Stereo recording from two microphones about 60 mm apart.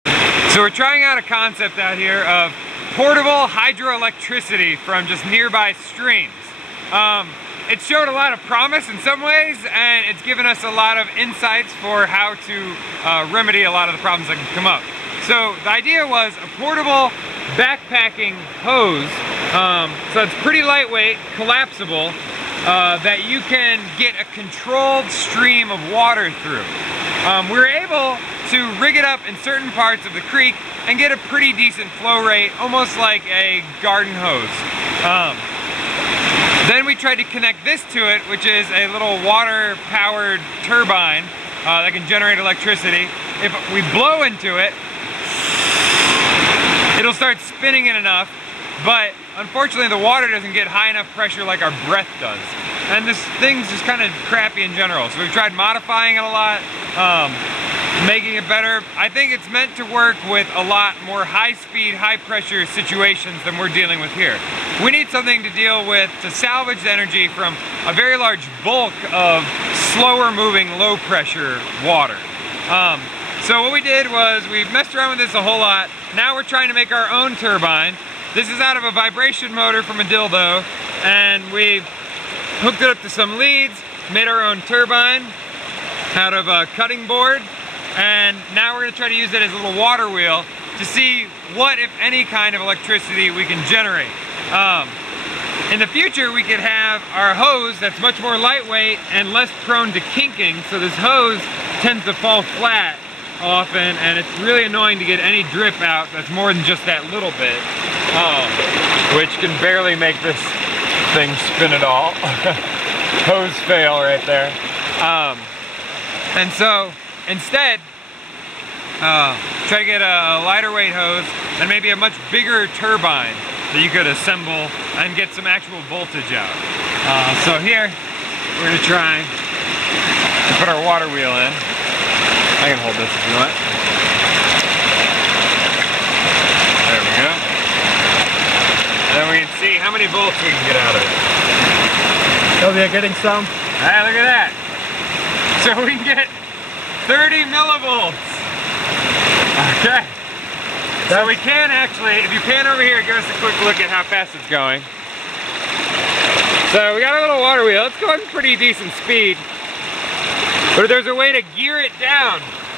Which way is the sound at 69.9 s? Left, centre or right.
Right.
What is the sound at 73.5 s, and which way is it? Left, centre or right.
Speech, right.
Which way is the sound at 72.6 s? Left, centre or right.
Right.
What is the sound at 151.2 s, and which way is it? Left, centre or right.
Speech, right.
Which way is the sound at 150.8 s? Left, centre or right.
Right.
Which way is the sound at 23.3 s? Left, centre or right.
Right.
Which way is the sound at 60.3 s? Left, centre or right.
Right.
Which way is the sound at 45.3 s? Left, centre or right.
Centre.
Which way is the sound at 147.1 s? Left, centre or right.
Right.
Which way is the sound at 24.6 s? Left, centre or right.
Centre.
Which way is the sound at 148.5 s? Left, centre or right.
Right.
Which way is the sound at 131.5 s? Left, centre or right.
Centre.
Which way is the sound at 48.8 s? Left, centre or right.
Right.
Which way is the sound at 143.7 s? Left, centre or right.
Right.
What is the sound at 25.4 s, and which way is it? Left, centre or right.
Speech, right.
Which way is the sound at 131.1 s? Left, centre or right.
Right.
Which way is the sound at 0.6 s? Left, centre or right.
Right.